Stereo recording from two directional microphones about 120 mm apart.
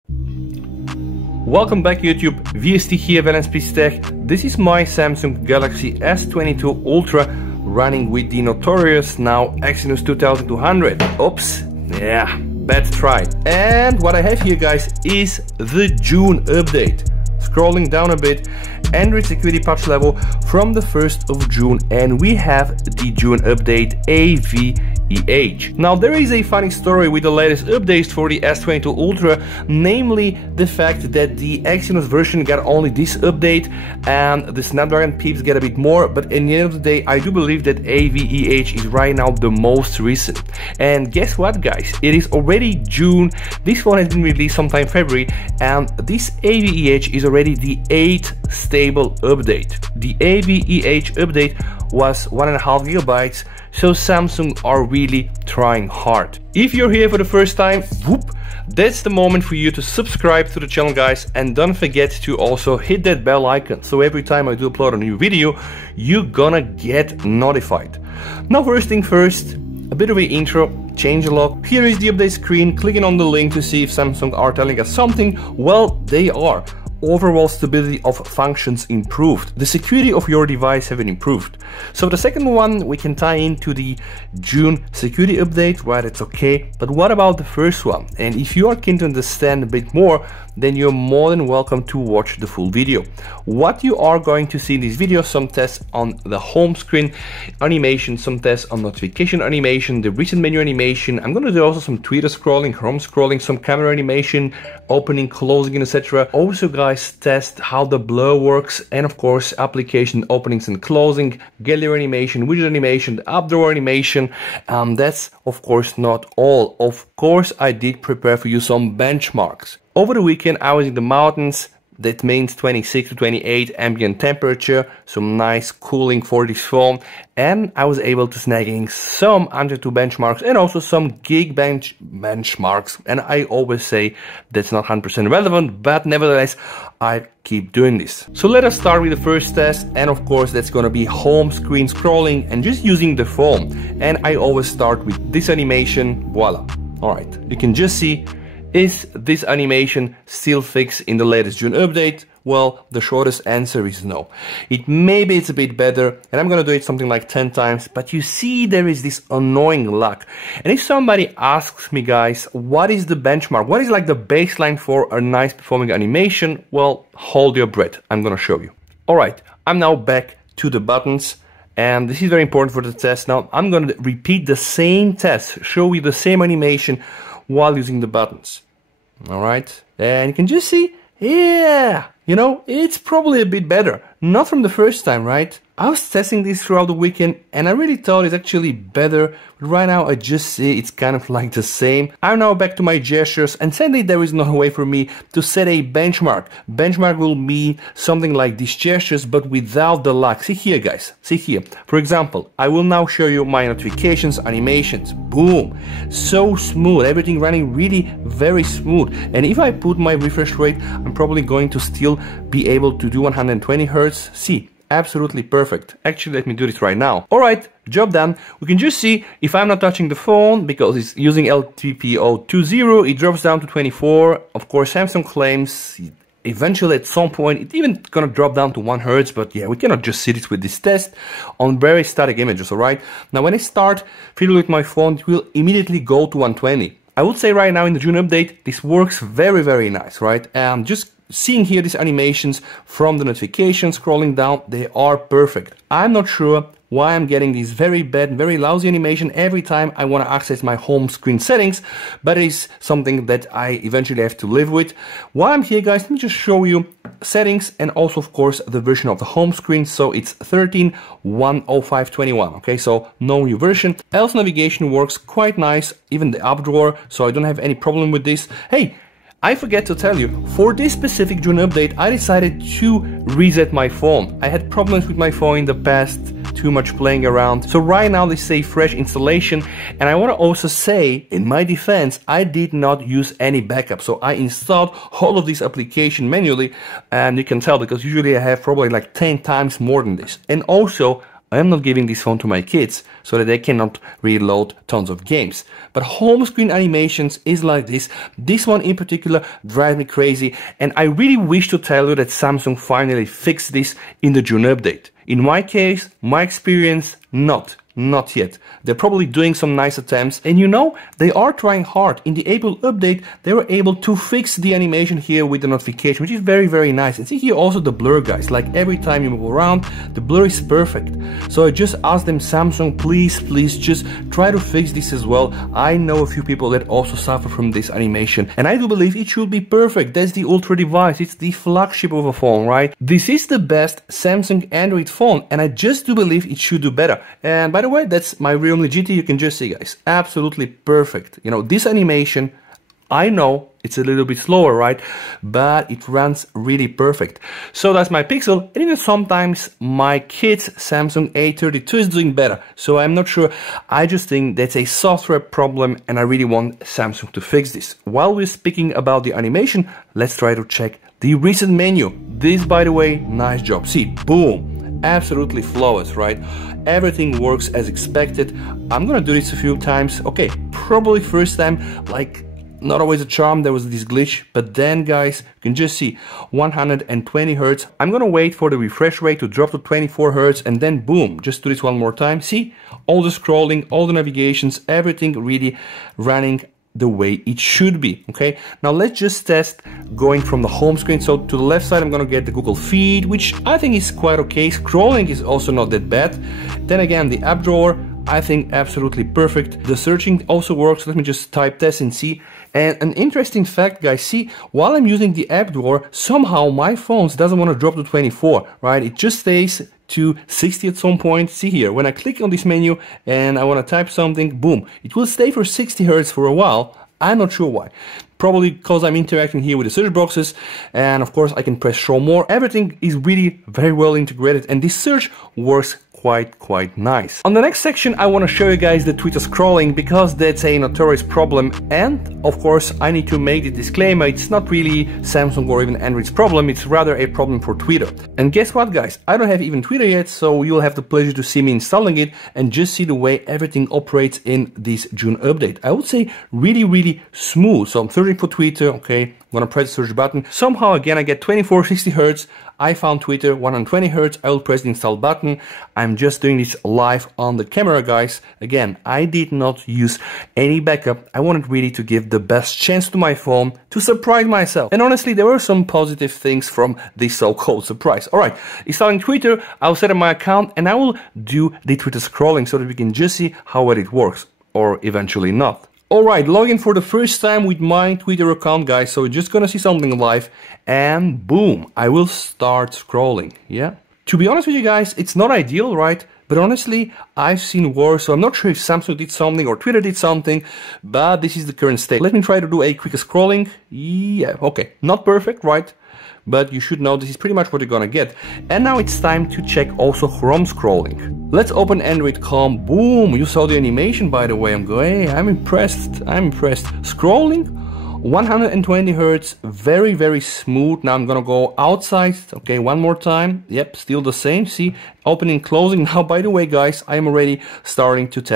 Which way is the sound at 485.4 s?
15° right (ahead or behind).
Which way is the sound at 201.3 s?
25° right (ahead or behind).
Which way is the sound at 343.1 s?
15° right (ahead or behind).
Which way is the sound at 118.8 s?
55° right (ahead or behind).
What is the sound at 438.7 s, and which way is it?
Speech, 30° right (ahead or behind).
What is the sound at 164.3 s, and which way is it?
Speech, 10° right (ahead or behind).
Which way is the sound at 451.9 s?
50° right (ahead or behind).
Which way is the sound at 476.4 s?
25° right (ahead or behind).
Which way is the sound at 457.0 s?
35° right (ahead or behind).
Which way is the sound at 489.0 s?
45° right (ahead or behind).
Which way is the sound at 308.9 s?
45° right (ahead or behind).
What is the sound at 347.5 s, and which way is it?
Speech, centre (ahead or behind).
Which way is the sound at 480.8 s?
20° right (ahead or behind).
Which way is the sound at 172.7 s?
30° right (ahead or behind).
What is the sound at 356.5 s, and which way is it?
Speech, 5° left (ahead or behind).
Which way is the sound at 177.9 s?
35° right (ahead or behind).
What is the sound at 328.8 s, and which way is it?
Speech, 30° right (ahead or behind).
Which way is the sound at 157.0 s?
40° right (ahead or behind).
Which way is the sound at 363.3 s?
40° right (ahead or behind).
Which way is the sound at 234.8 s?
30° right (ahead or behind).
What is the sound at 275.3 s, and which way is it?
Speech, 20° right (ahead or behind).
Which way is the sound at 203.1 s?
35° right (ahead or behind).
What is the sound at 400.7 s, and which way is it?
Speech, 50° right (ahead or behind).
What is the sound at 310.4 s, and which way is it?
Speech, 15° right (ahead or behind).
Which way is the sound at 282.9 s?
15° right (ahead or behind).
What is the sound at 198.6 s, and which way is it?
Speech, 50° right (ahead or behind).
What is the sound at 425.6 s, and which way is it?
Speech, 25° right (ahead or behind).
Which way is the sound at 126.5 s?
15° right (ahead or behind).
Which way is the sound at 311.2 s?
35° right (ahead or behind).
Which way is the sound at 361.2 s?
20° right (ahead or behind).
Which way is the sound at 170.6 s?
40° right (ahead or behind).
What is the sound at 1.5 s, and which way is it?
Speech, 10° right (ahead or behind).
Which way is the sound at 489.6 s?
20° right (ahead or behind).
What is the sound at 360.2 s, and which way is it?
Speech, 15° right (ahead or behind).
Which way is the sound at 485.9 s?
25° right (ahead or behind).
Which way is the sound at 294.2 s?
30° right (ahead or behind).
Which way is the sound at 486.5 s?
45° right (ahead or behind).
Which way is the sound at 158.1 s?
10° right (ahead or behind).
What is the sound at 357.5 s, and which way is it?
Speech, 30° right (ahead or behind).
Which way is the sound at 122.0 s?
25° right (ahead or behind).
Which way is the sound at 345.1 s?
35° right (ahead or behind).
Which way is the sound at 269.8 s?
30° right (ahead or behind).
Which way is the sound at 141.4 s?
20° right (ahead or behind).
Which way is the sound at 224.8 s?
25° right (ahead or behind).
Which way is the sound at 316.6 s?
35° right (ahead or behind).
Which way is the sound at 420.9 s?
40° right (ahead or behind).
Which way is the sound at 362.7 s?
15° right (ahead or behind).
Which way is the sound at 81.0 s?
35° right (ahead or behind).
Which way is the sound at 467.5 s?
40° right (ahead or behind).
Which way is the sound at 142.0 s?
50° right (ahead or behind).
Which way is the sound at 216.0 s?
10° right (ahead or behind).